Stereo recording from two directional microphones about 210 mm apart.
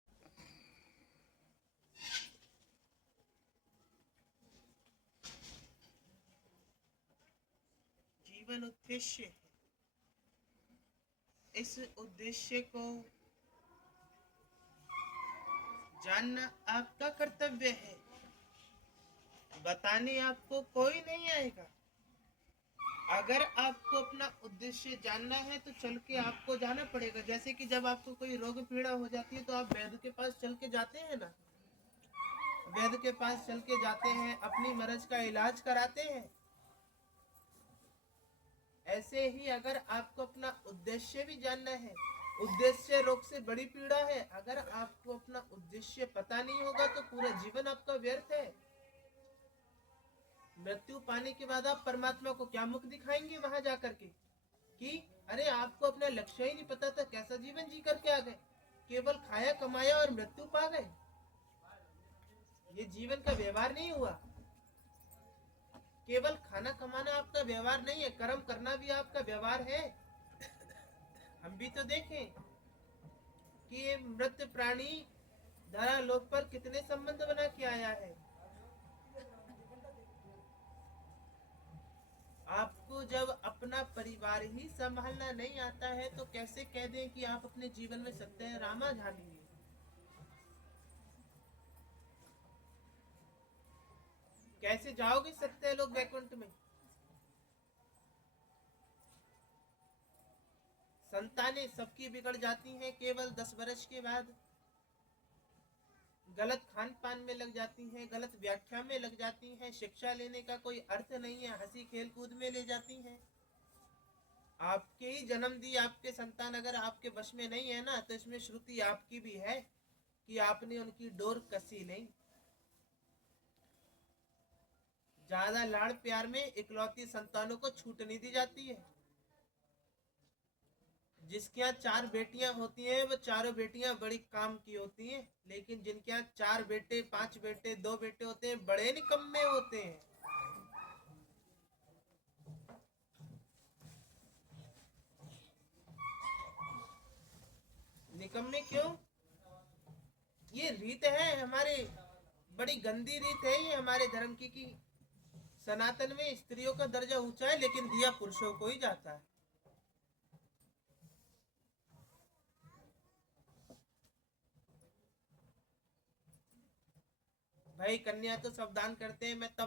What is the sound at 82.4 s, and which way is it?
Speech, 55° left (ahead or behind).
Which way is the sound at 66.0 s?
55° left (ahead or behind).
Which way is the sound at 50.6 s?
55° left (ahead or behind).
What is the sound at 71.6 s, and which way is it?
Speech, 55° left (ahead or behind).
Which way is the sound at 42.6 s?
55° left (ahead or behind).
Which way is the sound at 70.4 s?
50° right (ahead or behind).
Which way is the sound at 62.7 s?
55° left (ahead or behind).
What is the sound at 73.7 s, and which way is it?
Speech, 55° left (ahead or behind).